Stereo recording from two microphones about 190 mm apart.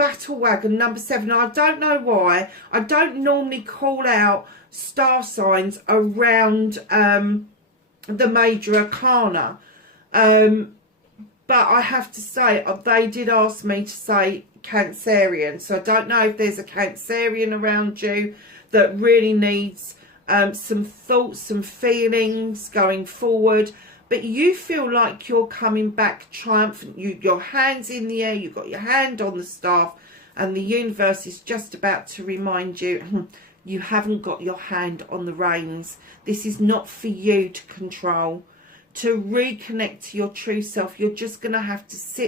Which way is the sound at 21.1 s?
50° right (ahead or behind).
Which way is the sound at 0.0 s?
55° right (ahead or behind).